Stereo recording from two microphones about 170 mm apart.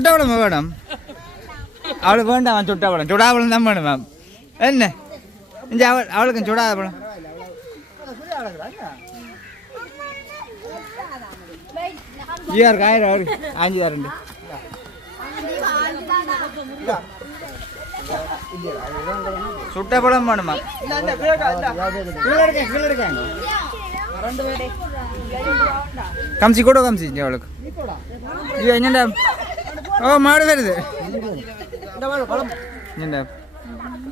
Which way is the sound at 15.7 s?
70° right (ahead or behind).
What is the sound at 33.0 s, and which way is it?
Speech, 30° left (ahead or behind).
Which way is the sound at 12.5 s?
45° left (ahead or behind).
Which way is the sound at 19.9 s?
5° left (ahead or behind).